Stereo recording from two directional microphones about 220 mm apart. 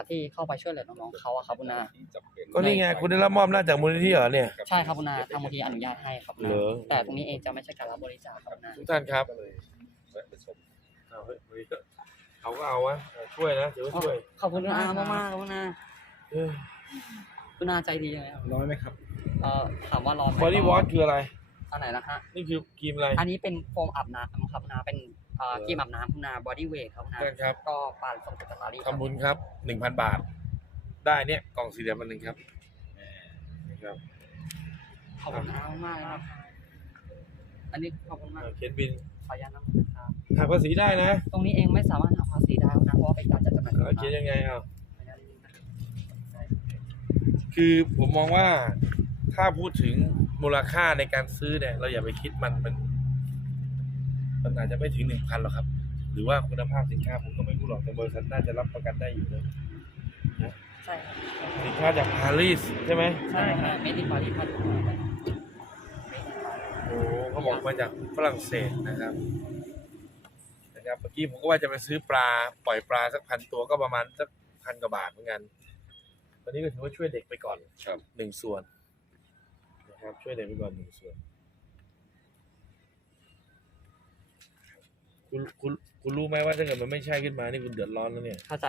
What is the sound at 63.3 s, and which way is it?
Speech, 35° left (ahead or behind).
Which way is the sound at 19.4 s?
30° left (ahead or behind).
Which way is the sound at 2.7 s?
10° right (ahead or behind).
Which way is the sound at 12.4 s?
5° left (ahead or behind).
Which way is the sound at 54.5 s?
Centre (ahead or behind).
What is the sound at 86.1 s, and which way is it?
Speech, 45° right (ahead or behind).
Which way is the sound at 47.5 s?
45° right (ahead or behind).